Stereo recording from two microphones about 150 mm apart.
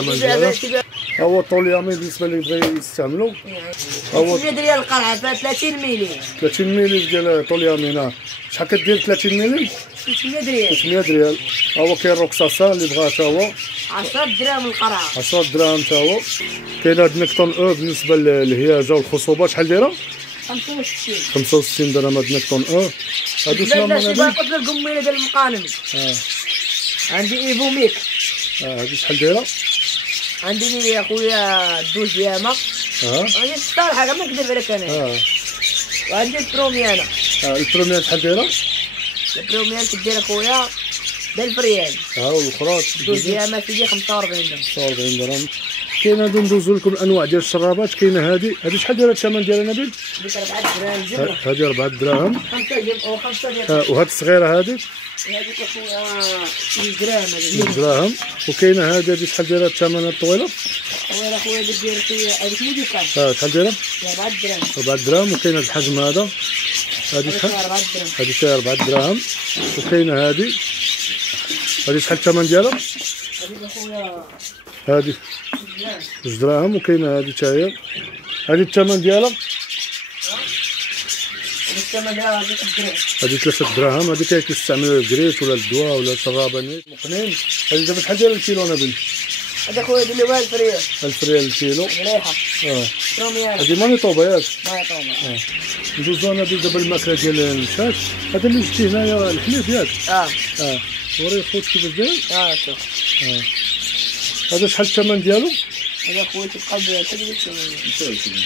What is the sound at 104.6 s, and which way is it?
Speech, 15° left (ahead or behind).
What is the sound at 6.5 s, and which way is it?
Speech, 25° left (ahead or behind).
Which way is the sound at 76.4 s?
20° left (ahead or behind).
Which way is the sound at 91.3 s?
25° left (ahead or behind).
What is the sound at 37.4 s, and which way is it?
Speech, 20° left (ahead or behind).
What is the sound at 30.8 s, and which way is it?
Speech, 10° left (ahead or behind).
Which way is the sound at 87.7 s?
25° left (ahead or behind).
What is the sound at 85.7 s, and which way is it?
Speech, 30° left (ahead or behind).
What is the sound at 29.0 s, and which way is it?
Speech, 25° left (ahead or behind).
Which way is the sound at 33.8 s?
20° right (ahead or behind).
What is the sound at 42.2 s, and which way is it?
Speech, 20° left (ahead or behind).